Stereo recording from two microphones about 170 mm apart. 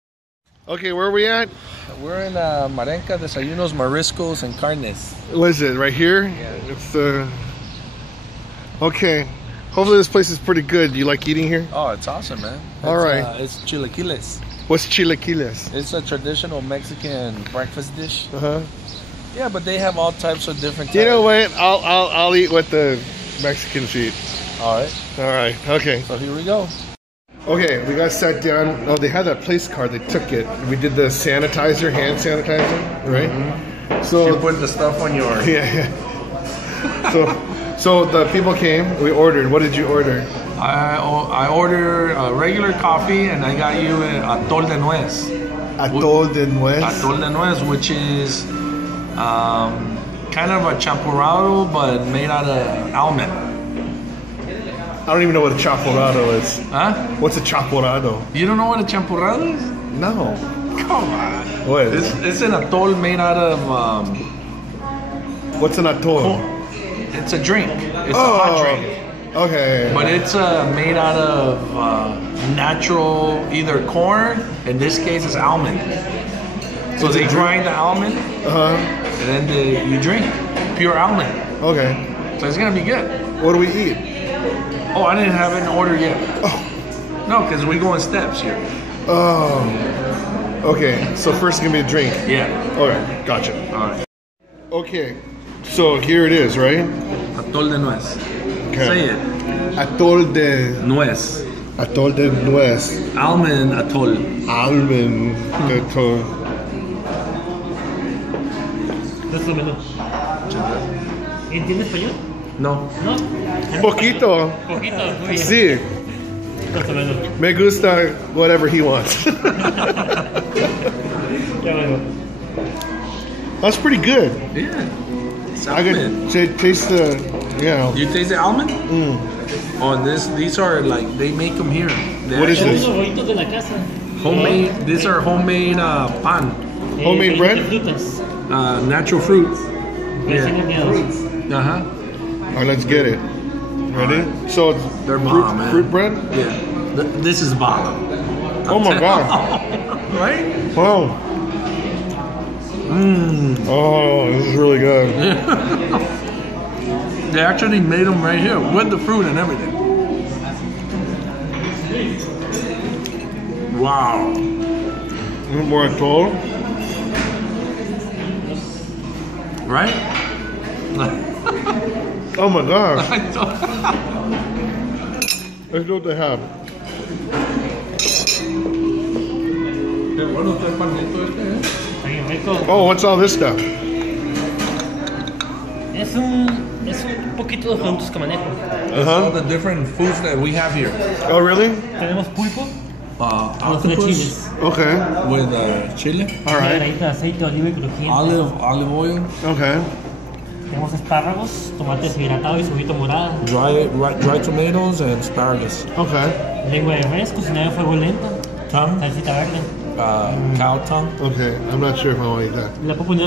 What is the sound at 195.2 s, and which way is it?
Music, 45° right (ahead or behind).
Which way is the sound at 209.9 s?
45° right (ahead or behind).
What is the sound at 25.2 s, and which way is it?
A man's voice, 10° left (ahead or behind).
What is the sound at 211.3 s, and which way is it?
A man's voice, 25° left (ahead or behind).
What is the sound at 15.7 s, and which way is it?
Speech, 30° right (ahead or behind).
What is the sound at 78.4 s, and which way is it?
A man's voice, 15° left (ahead or behind).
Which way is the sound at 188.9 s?
5° left (ahead or behind).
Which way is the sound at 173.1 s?
5° right (ahead or behind).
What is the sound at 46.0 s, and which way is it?
A man's voice, 20° left (ahead or behind).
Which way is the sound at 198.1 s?
50° right (ahead or behind).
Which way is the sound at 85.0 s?
5° right (ahead or behind).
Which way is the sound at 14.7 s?
5° left (ahead or behind).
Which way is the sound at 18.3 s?
10° left (ahead or behind).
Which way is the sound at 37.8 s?
10° left (ahead or behind).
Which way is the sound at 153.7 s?
10° left (ahead or behind).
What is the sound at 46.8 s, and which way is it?
Speech, 5° right (ahead or behind).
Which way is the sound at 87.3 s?
5° right (ahead or behind).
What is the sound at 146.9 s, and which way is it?
A man's voice, 15° right (ahead or behind).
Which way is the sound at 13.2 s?
30° right (ahead or behind).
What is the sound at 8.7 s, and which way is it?
Speech, 15° left (ahead or behind).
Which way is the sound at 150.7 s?
10° left (ahead or behind).